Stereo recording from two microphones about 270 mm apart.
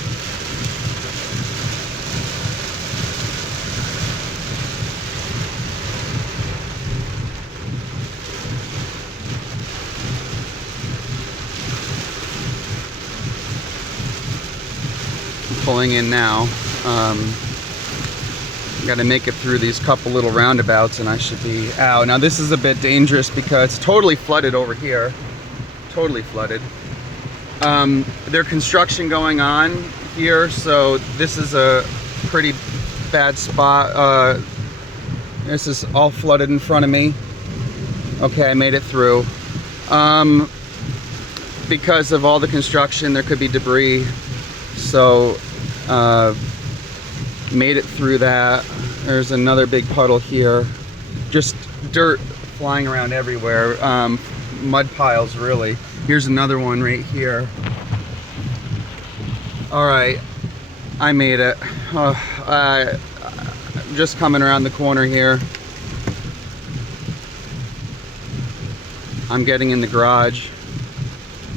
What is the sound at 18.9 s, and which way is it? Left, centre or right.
Speech, centre.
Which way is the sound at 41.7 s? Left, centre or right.
Centre.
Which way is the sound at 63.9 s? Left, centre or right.
Centre.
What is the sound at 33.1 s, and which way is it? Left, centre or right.
Speech, centre.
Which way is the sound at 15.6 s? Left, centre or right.
Centre.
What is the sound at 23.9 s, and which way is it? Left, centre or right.
Speech, centre.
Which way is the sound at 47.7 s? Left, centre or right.
Centre.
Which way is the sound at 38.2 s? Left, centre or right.
Right.